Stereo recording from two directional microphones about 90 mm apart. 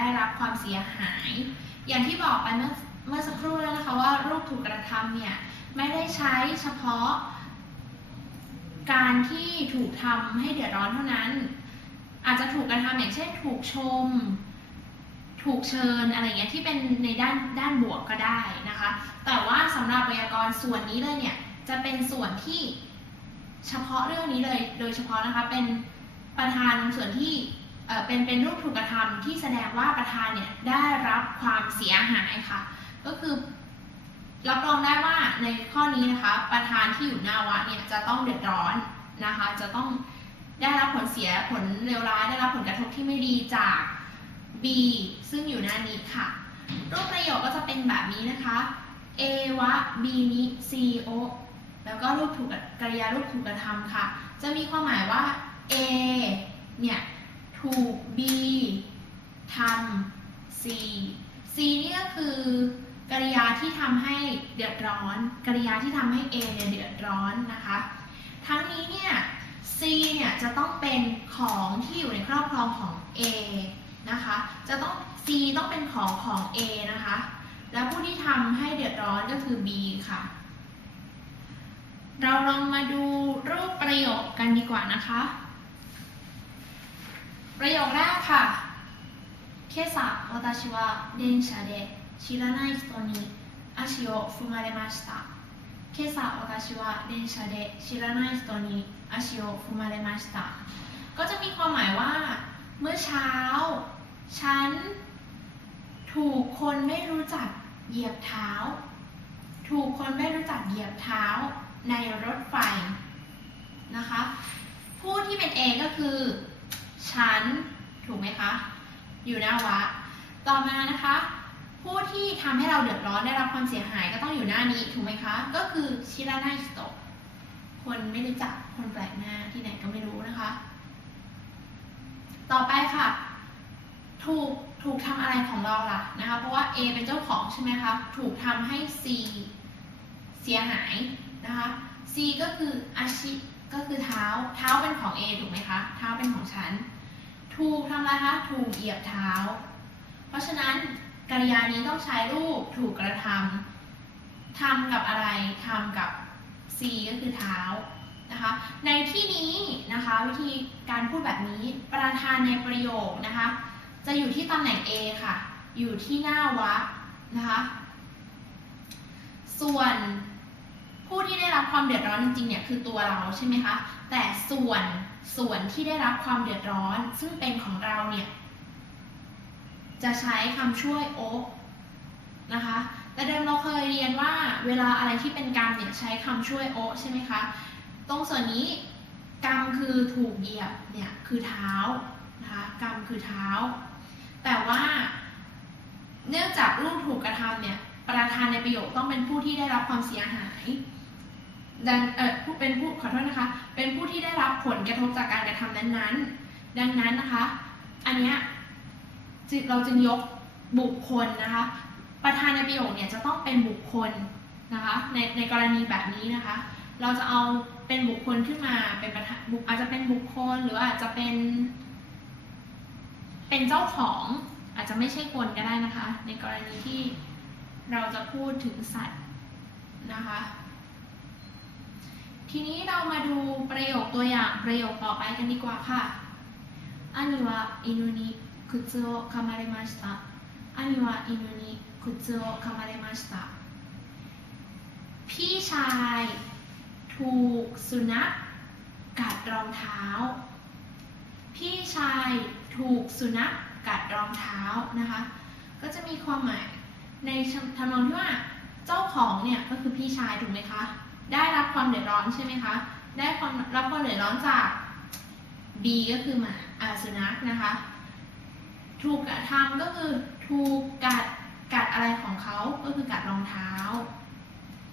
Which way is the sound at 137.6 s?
10° right (ahead or behind).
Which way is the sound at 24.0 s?
5° right (ahead or behind).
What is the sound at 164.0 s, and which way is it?
A woman's voice, 5° right (ahead or behind).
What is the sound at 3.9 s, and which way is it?
A woman's voice, 5° right (ahead or behind).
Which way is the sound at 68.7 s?
10° right (ahead or behind).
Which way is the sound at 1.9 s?
5° right (ahead or behind).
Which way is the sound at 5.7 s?
5° right (ahead or behind).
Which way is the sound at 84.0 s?
5° left (ahead or behind).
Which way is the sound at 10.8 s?
10° right (ahead or behind).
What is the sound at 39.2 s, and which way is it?
A woman's voice, centre (ahead or behind).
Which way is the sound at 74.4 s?
10° right (ahead or behind).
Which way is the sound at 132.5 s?
5° right (ahead or behind).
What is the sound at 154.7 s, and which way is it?
A woman's voice, 5° right (ahead or behind).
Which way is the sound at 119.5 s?
10° right (ahead or behind).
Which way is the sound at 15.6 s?
Centre (ahead or behind).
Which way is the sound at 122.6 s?
5° right (ahead or behind).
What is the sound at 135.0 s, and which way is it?
A woman's voice, 5° right (ahead or behind).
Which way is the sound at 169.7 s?
10° right (ahead or behind).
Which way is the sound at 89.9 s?
5° right (ahead or behind).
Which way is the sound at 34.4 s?
5° right (ahead or behind).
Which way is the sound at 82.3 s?
Centre (ahead or behind).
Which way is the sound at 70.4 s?
5° right (ahead or behind).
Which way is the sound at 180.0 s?
5° right (ahead or behind).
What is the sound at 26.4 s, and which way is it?
A woman's voice, 5° right (ahead or behind).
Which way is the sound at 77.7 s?
5° right (ahead or behind).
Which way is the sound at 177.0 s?
10° right (ahead or behind).